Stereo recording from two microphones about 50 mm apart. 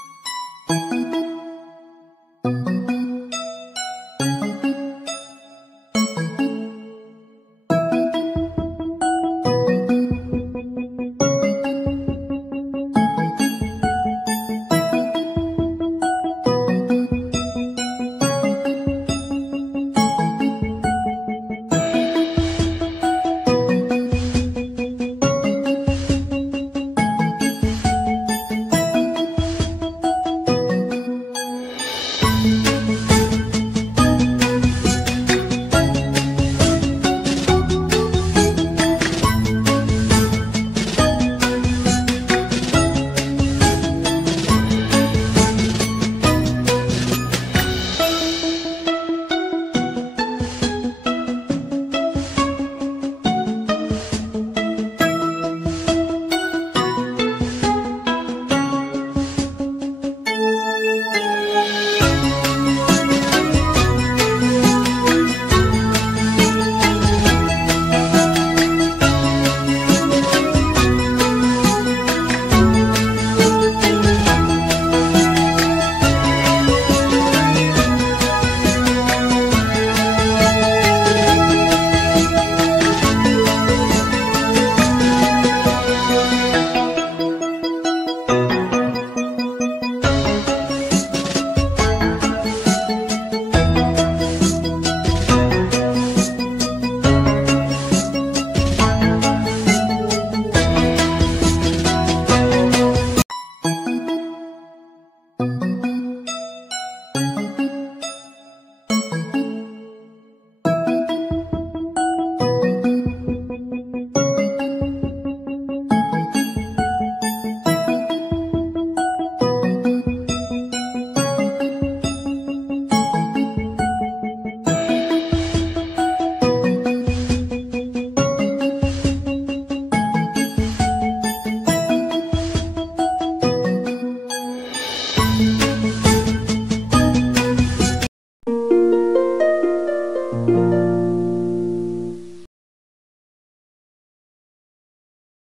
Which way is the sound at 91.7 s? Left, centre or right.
Centre.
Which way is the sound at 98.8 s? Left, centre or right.
Centre.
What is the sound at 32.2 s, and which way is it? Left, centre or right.
Music, centre.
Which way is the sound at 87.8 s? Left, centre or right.
Centre.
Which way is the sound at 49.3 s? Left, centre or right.
Centre.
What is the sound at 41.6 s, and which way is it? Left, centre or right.
Music, centre.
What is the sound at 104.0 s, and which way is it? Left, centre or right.
Music, centre.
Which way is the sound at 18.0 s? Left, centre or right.
Right.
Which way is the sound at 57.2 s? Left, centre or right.
Centre.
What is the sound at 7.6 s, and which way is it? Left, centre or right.
Music, centre.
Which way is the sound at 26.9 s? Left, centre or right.
Centre.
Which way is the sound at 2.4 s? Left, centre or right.
Centre.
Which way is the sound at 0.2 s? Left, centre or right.
Centre.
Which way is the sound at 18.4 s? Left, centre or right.
Centre.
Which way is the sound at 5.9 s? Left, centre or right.
Centre.